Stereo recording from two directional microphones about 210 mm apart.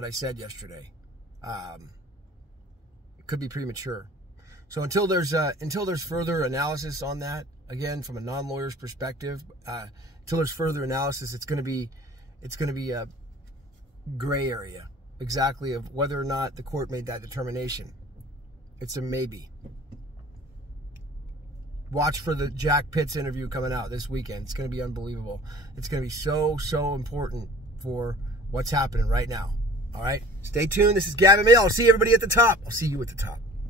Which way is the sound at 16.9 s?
15° right (ahead or behind).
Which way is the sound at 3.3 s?
15° right (ahead or behind).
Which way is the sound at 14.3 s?
15° right (ahead or behind).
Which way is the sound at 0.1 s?
15° right (ahead or behind).